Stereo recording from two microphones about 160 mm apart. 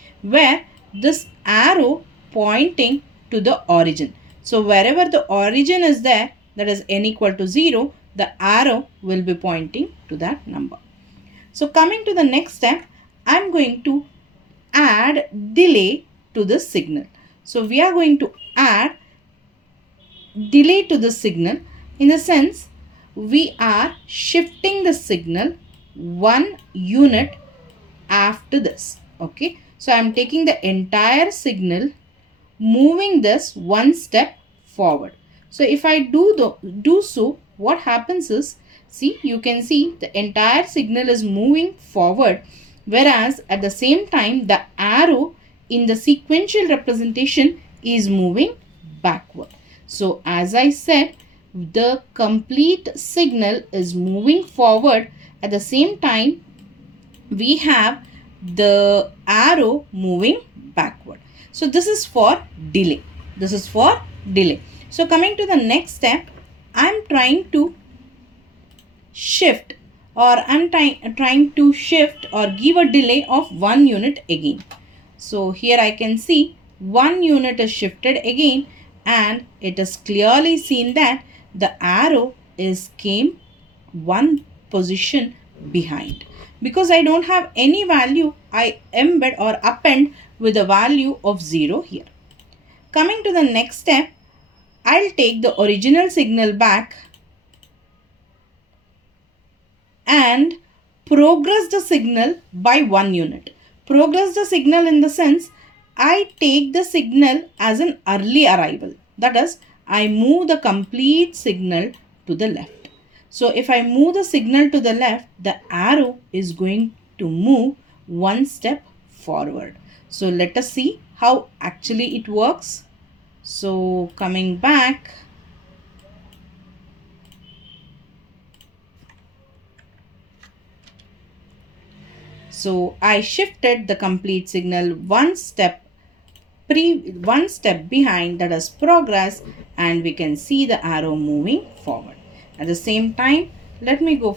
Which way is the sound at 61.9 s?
50° right (ahead or behind).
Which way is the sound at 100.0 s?
55° right (ahead or behind).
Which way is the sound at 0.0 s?
55° right (ahead or behind).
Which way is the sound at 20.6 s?
55° right (ahead or behind).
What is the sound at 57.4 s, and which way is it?
A woman's voice, 55° right (ahead or behind).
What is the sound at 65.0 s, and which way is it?
A woman's voice, 55° right (ahead or behind).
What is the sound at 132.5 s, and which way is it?
Speech, 50° right (ahead or behind).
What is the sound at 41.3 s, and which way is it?
A woman's voice, 55° right (ahead or behind).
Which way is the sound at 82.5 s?
55° right (ahead or behind).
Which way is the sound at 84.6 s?
50° right (ahead or behind).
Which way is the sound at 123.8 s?
50° right (ahead or behind).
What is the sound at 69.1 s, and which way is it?
A woman's voice, 55° right (ahead or behind).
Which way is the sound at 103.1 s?
50° right (ahead or behind).